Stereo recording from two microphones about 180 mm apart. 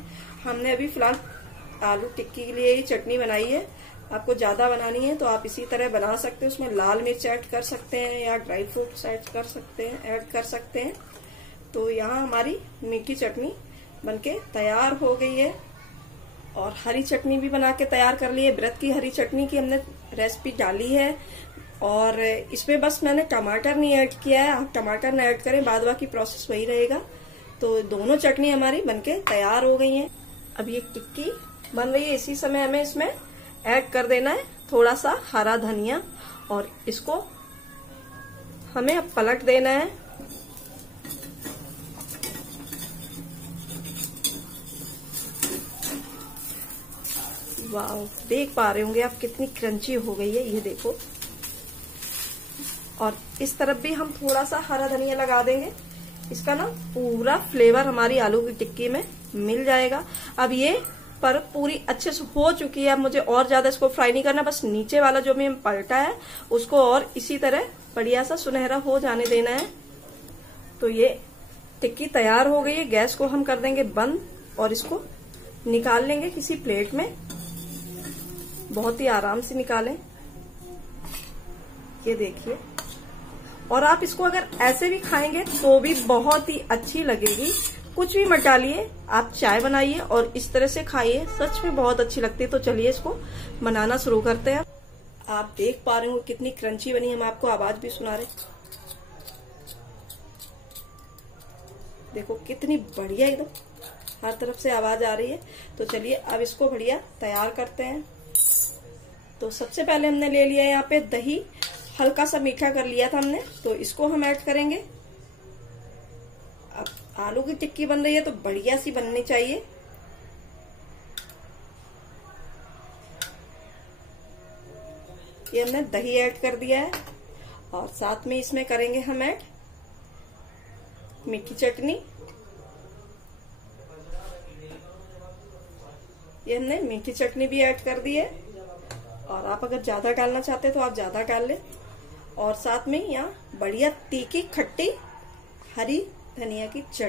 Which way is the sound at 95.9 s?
40° left (ahead or behind).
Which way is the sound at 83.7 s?
10° left (ahead or behind).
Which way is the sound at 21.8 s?
45° left (ahead or behind).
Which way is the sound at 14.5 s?
50° left (ahead or behind).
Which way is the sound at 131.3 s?
45° left (ahead or behind).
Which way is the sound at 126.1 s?
40° left (ahead or behind).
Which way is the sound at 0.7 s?
50° left (ahead or behind).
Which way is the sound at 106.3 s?
45° left (ahead or behind).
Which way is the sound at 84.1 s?
10° left (ahead or behind).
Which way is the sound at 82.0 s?
10° left (ahead or behind).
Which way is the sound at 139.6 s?
40° left (ahead or behind).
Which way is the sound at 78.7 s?
10° left (ahead or behind).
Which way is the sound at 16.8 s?
45° left (ahead or behind).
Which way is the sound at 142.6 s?
45° left (ahead or behind).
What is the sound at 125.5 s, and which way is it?
A woman's voice, 45° left (ahead or behind).